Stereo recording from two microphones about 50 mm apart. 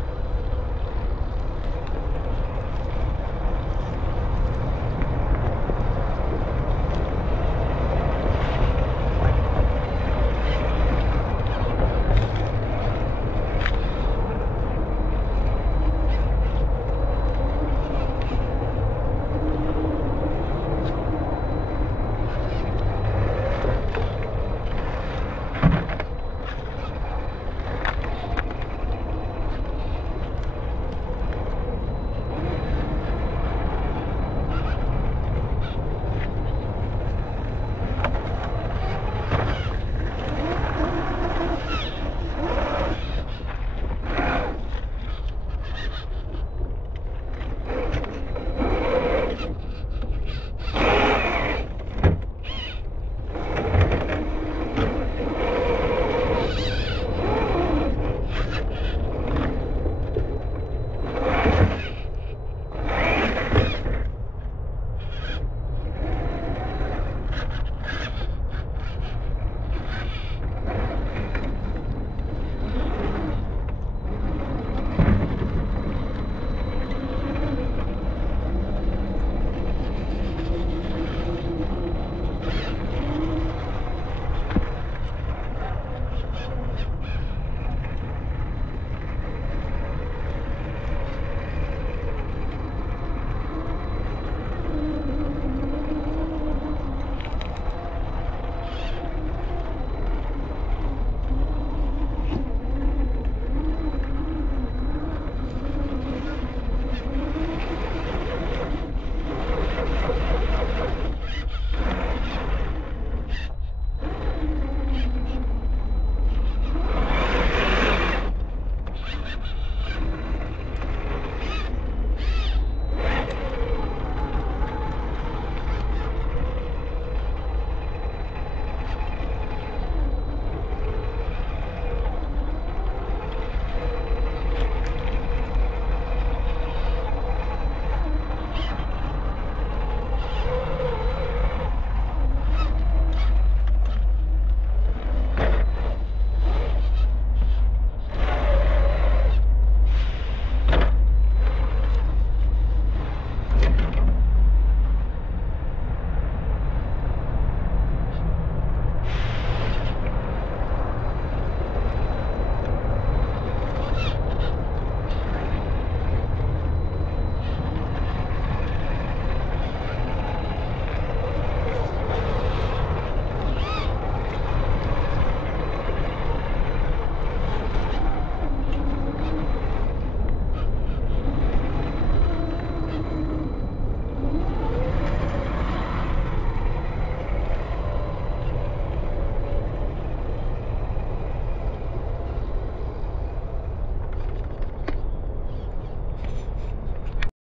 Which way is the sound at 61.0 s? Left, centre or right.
Right.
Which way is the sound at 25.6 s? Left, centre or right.
Right.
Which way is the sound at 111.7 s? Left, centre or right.
Right.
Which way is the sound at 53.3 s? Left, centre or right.
Right.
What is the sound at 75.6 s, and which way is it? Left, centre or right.
Boat, right.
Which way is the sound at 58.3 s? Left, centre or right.
Right.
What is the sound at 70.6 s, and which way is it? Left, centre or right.
Train, right.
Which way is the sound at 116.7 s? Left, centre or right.
Right.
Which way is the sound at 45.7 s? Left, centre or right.
Right.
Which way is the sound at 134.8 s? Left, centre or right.
Centre.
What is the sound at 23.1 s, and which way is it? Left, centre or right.
Vehicle, right.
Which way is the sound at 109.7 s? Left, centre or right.
Right.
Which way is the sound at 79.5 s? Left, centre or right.
Right.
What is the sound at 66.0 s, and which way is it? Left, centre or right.
Vehicle, right.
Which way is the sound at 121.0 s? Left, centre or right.
Centre.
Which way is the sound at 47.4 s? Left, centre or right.
Right.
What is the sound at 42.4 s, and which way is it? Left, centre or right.
Vehicle, right.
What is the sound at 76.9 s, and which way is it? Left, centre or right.
Vehicle, centre.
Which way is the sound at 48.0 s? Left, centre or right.
Right.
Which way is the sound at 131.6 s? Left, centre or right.
Centre.